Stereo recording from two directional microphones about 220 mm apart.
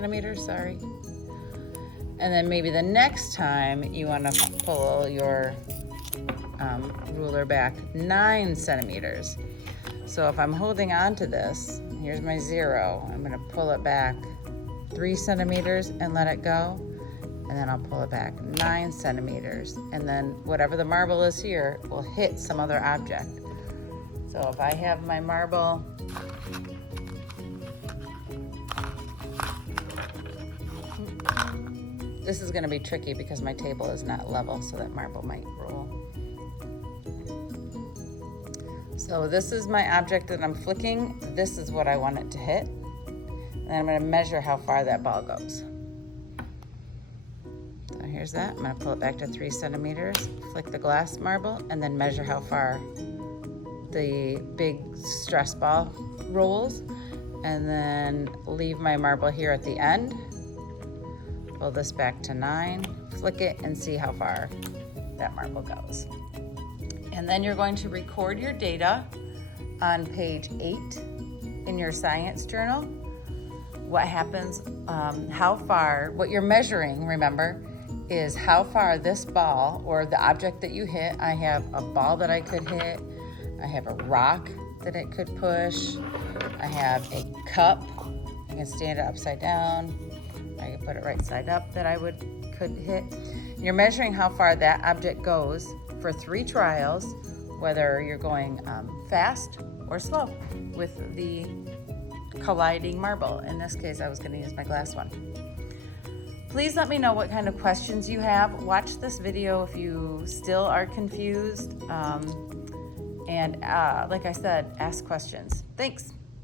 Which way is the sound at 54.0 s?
45° right (ahead or behind).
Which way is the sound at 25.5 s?
15° right (ahead or behind).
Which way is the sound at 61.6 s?
15° right (ahead or behind).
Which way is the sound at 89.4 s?
20° right (ahead or behind).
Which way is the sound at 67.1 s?
5° right (ahead or behind).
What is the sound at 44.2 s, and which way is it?
Speech, 15° right (ahead or behind).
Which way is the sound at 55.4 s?
20° right (ahead or behind).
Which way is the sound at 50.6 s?
15° right (ahead or behind).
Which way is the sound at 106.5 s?
10° right (ahead or behind).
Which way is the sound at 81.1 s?
15° right (ahead or behind).